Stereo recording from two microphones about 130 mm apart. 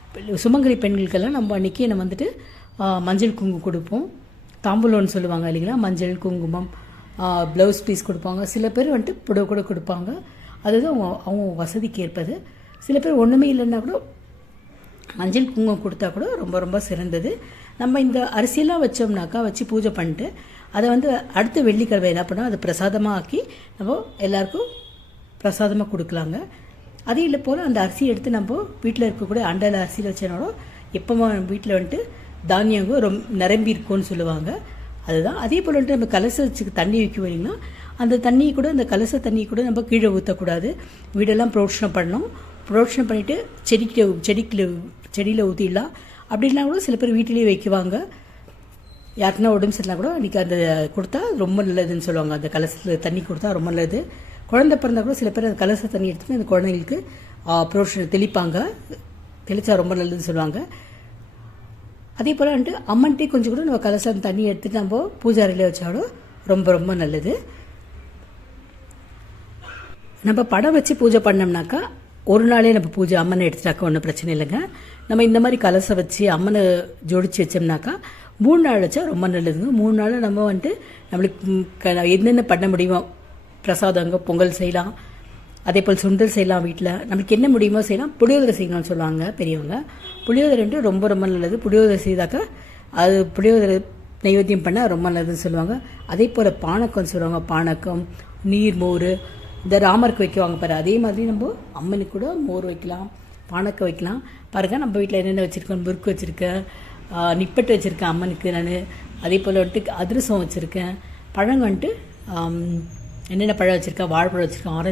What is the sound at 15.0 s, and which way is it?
A woman's voice, 15° left (ahead or behind).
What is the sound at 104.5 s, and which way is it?
A woman's voice, 5° left (ahead or behind).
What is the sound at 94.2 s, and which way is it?
A woman's voice, 25° left (ahead or behind).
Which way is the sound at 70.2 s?
20° left (ahead or behind).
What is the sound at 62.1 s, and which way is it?
A woman's voice, 20° left (ahead or behind).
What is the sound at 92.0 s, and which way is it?
A woman's voice, 10° left (ahead or behind).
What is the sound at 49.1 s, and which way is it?
A woman's voice, 15° left (ahead or behind).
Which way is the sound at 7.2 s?
25° left (ahead or behind).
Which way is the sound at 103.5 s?
20° left (ahead or behind).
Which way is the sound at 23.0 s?
Centre (ahead or behind).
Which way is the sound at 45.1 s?
10° left (ahead or behind).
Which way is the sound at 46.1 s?
15° left (ahead or behind).